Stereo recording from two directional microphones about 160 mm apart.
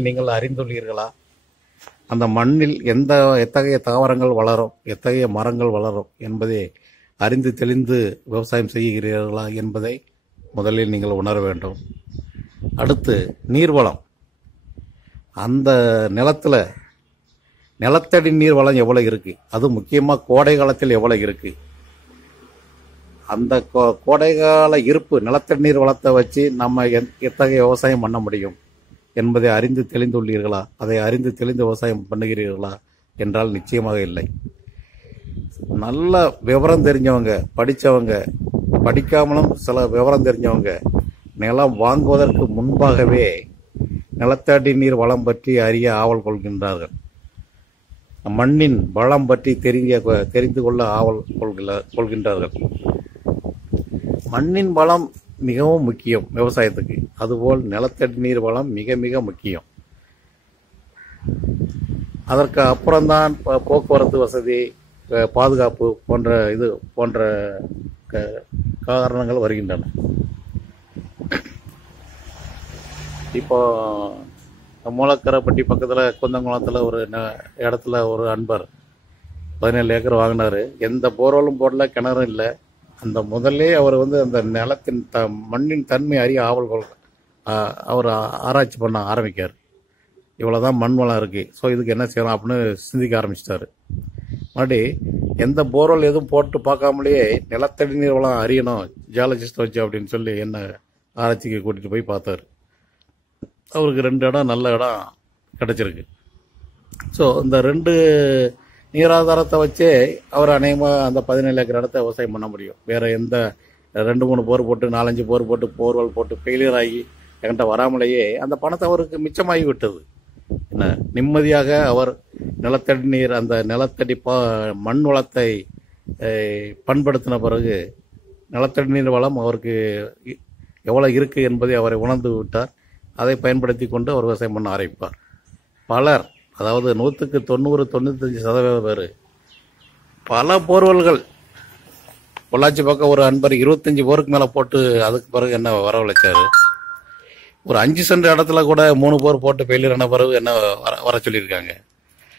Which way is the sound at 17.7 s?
20° right (ahead or behind).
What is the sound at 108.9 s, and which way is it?
A man's voice, 10° right (ahead or behind).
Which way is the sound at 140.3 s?
10° right (ahead or behind).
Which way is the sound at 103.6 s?
10° right (ahead or behind).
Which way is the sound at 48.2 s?
10° right (ahead or behind).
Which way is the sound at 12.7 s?
25° right (ahead or behind).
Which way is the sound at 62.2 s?
15° right (ahead or behind).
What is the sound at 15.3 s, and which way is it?
A man's voice, 20° right (ahead or behind).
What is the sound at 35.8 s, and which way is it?
Speech, 15° right (ahead or behind).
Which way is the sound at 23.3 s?
20° right (ahead or behind).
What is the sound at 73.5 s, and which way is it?
A man's voice, 10° right (ahead or behind).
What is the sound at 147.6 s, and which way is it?
Speech, 10° right (ahead or behind).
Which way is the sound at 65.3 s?
15° right (ahead or behind).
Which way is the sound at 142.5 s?
15° right (ahead or behind).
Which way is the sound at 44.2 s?
15° right (ahead or behind).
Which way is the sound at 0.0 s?
10° right (ahead or behind).